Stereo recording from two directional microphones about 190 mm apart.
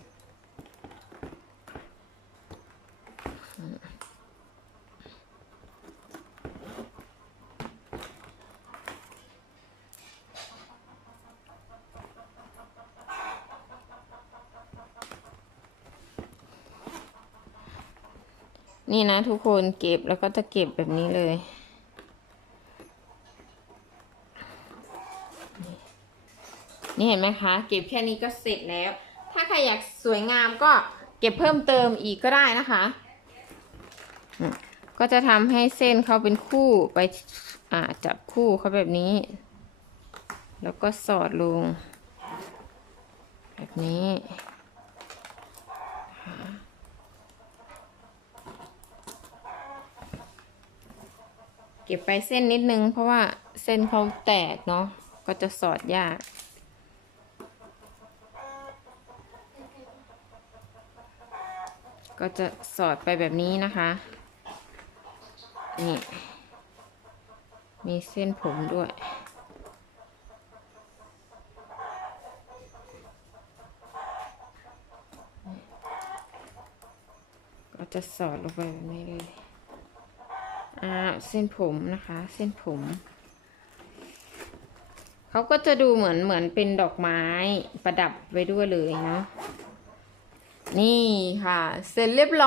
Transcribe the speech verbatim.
นี่นะทุกคนเก็บแล้วก็จะเก็บแบบนี้เลยนี่เห็นไหมคะเก็บแค่นี้ก็เสร็จแล้วถ้าใครอยากสวยงามก็เก็บเพิ่มเติมอีกก็ได้นะคะก็จะทำให้เส้นเขาเป็นคู่ไปอ่าจับคู่เขาแบบนี้แล้วก็สอดลงแบบนี้เก็บไปเส้นนิดนึงเพราะว่าเส้นเขาแตกเนาะก็จะสอดยากก็จะสอดไปแบบนี้นะคะนี่มีเส้นผมด้วยก็จะสอดลงไปแบบนี้เลยอ่าเส้นผมนะคะเส้นผมเขาก็จะดูเหมือนเหมือนเป็นดอกไม้ประดับไว้ด้วยเลยเนาะนี่ค่ะเสร็จเรียบร้อย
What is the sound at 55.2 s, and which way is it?
A woman's voice, 45° left (ahead or behind).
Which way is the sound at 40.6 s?
45° left (ahead or behind).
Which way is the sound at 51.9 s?
40° left (ahead or behind).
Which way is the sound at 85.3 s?
50° left (ahead or behind).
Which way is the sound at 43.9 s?
50° left (ahead or behind).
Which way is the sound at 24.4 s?
35° left (ahead or behind).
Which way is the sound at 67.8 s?
50° left (ahead or behind).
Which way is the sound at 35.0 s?
45° left (ahead or behind).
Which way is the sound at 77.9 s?
45° left (ahead or behind).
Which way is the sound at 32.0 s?
5° left (ahead or behind).